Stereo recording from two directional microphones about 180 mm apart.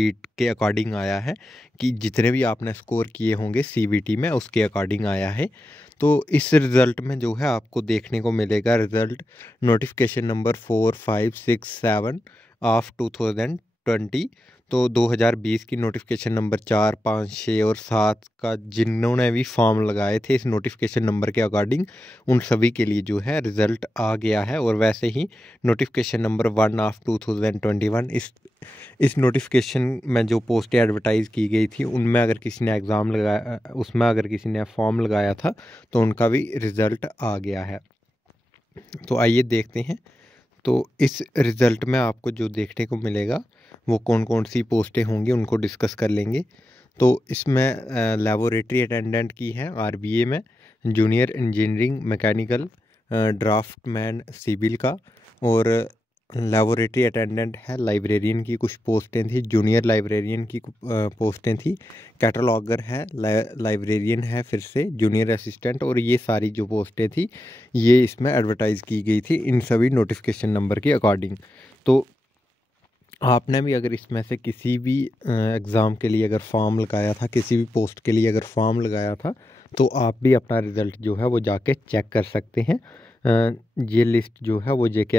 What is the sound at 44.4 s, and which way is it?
Speech, 5° left (ahead or behind).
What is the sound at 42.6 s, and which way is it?
Speech, 5° left (ahead or behind).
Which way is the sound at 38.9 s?
5° left (ahead or behind).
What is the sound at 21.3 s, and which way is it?
Speech, 5° left (ahead or behind).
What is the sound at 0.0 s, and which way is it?
Speech, centre (ahead or behind).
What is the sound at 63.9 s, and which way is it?
Speech, 15° left (ahead or behind).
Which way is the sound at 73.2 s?
20° left (ahead or behind).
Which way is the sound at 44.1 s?
15° left (ahead or behind).